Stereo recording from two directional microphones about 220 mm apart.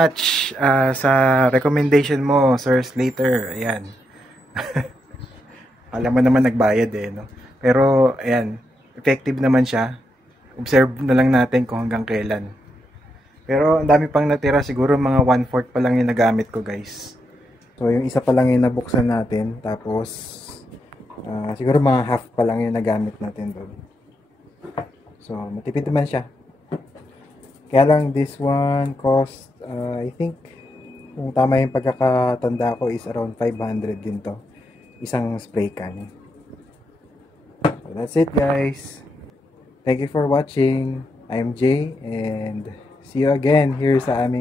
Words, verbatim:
much uh, sa recommendation mo, Sir Slater. Ayan. Alam mo naman nagbayad eh, no? Pero, ayan, effective naman siya. Observe na lang natin kung hanggang kailan. Pero, ang dami pang natira. Siguro mga one fourth pa lang yung nagamit ko, guys. So, yung isa pa lang yung nabuksan natin. Tapos, uh, siguro mga half pa lang yung nagamit natin doon. So, matipid naman siya. Kaya lang, this one cost, uh, I think, kung tama yung pagkakatanda ko is around five hundred din to. Isang spray can. So, that's it, guys. Thank you for watching. I'm Jay, and see you again here sa aming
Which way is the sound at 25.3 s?
10° left (ahead or behind).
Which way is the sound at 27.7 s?
20° left (ahead or behind).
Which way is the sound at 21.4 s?
20° left (ahead or behind).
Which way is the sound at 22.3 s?
15° left (ahead or behind).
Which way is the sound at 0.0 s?
Centre (ahead or behind).